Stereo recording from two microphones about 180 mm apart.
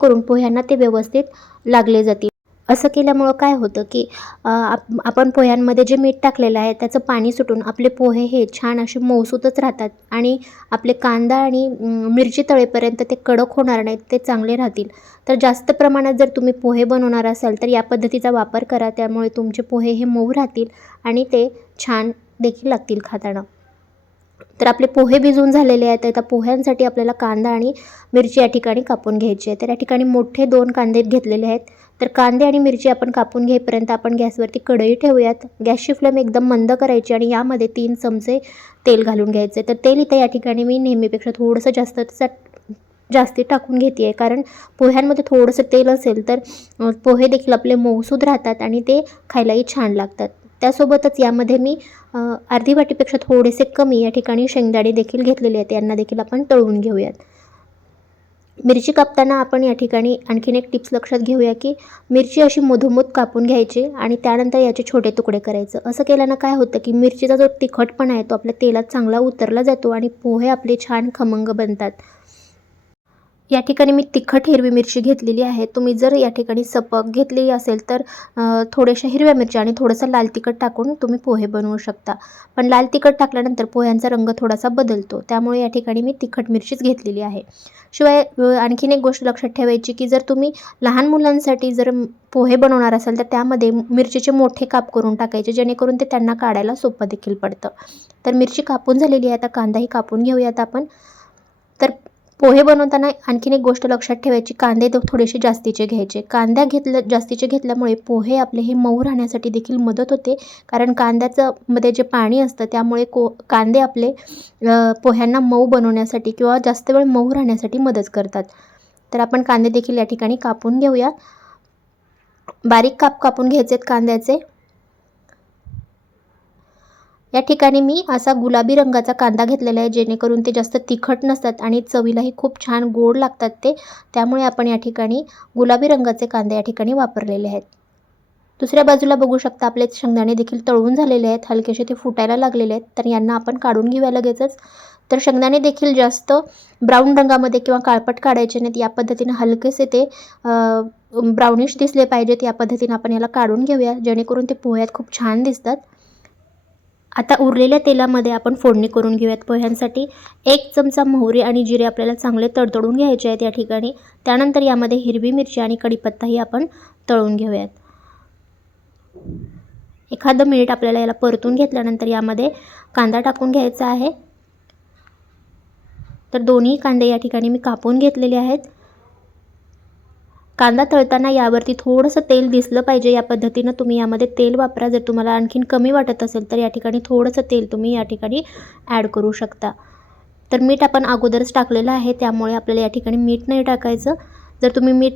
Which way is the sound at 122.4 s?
5° right (ahead or behind).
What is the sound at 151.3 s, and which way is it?
A woman's voice, 10° right (ahead or behind).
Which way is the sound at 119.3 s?
10° right (ahead or behind).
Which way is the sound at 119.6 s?
20° right (ahead or behind).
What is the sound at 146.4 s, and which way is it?
A woman's voice, 10° right (ahead or behind).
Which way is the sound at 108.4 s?
20° right (ahead or behind).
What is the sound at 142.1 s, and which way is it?
Speech, 20° right (ahead or behind).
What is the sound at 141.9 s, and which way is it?
A woman's voice, 10° right (ahead or behind).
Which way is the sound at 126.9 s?
20° right (ahead or behind).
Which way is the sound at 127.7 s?
20° right (ahead or behind).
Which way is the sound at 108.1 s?
Centre (ahead or behind).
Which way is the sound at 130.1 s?
20° right (ahead or behind).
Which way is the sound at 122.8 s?
15° right (ahead or behind).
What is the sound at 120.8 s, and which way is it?
Speech, 20° right (ahead or behind).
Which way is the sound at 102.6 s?
15° right (ahead or behind).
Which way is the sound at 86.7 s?
15° right (ahead or behind).